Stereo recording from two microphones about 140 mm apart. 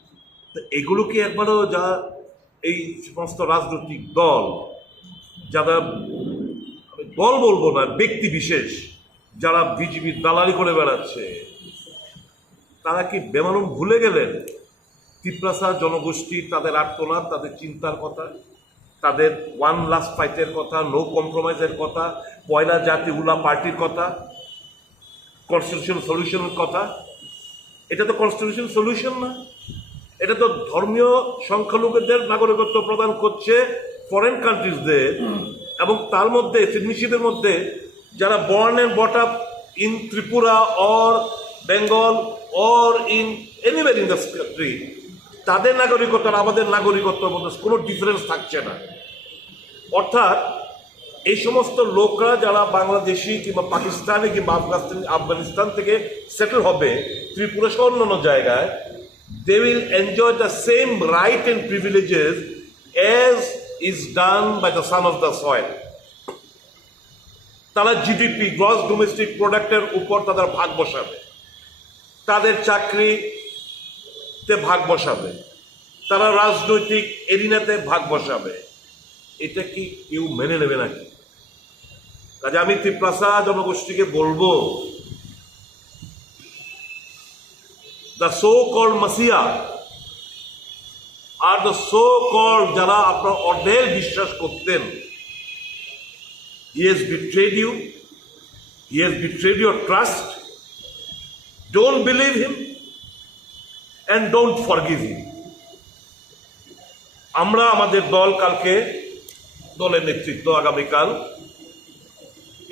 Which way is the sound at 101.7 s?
25° left (ahead or behind).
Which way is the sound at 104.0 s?
20° left (ahead or behind).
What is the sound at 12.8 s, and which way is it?
A man's voice, 15° left (ahead or behind).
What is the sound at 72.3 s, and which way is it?
A man's voice, 20° left (ahead or behind).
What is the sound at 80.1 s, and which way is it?
A man's voice, 25° left (ahead or behind).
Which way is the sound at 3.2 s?
10° left (ahead or behind).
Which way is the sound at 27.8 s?
15° left (ahead or behind).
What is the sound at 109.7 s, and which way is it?
A man's voice, 5° left (ahead or behind).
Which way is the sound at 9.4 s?
15° left (ahead or behind).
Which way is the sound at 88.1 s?
15° left (ahead or behind).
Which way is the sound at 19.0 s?
20° left (ahead or behind).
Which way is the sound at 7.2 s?
15° left (ahead or behind).